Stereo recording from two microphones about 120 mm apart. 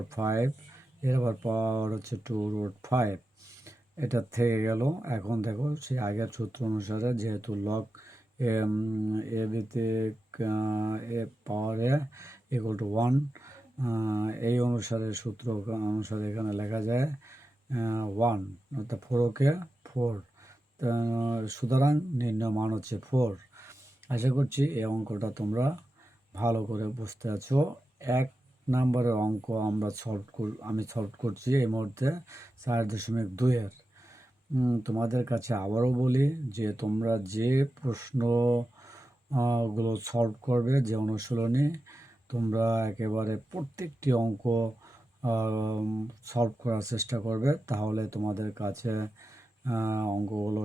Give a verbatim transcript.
Five, এর আবার পাওয়ার হচ্ছে টু রুট ফাইভ। এটা থেকে গেল। এখন দেখো সেই আগের সূত্র অনুসারে যেহেতু লগ এ ভিত্তিক এ পাওয়ার এ ইকুয়াল টু ওয়ান, এই অনুসারে সূত্র অনুসারে এখানে লেখা যায় ওয়ান, অর্থাৎ ফোরকে ফোর, সুতরাং নির্ণয় মান হচ্ছে ফোর। আশা করছি এই অঙ্কটা তোমরা ভালো করে বুঝতে আছো। এক নম্বরের অঙ্ক আমরা সলভ আমি সলভ করছি এই মুহূর্তে চার দশমিক দুইয়ের। তোমাদের কাছে আবারও বলি যে তোমরা যে প্রশ্নগুলো সলভ করবে, যে অনুশীলনী, তোমরা একেবারে প্রত্যেকটি অঙ্ক সলভ করার চেষ্টা করবে, তাহলে তোমাদের কাছে অঙ্কগুলো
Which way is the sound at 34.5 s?
25° right (ahead or behind).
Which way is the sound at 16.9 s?
25° right (ahead or behind).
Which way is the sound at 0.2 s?
25° right (ahead or behind).